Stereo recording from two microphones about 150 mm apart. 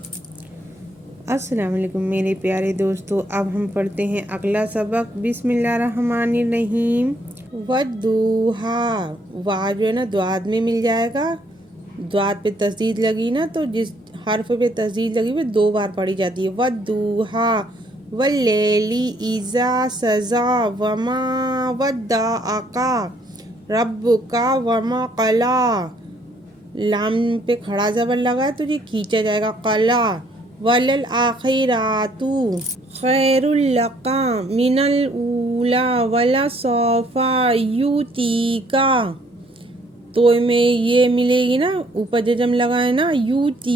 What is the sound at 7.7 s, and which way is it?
Music, 30° right (ahead or behind).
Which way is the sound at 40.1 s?
35° right (ahead or behind).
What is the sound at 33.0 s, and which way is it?
Speech, 45° right (ahead or behind).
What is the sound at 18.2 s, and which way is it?
Music, 25° right (ahead or behind).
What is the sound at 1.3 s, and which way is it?
A woman's voice, 20° right (ahead or behind).